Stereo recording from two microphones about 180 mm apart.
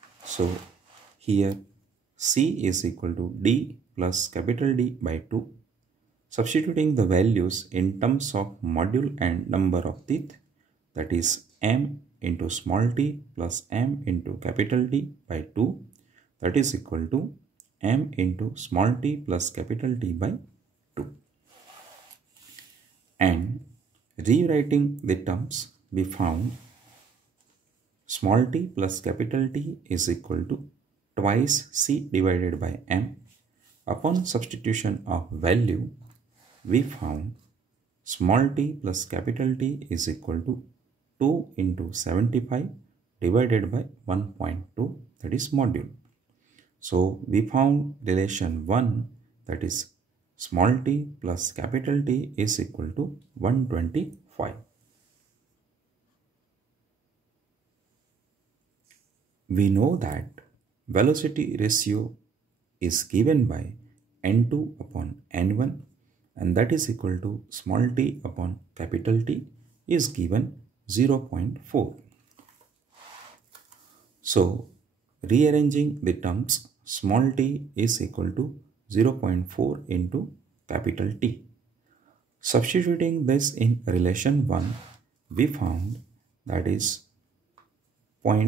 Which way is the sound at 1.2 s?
40° right (ahead or behind).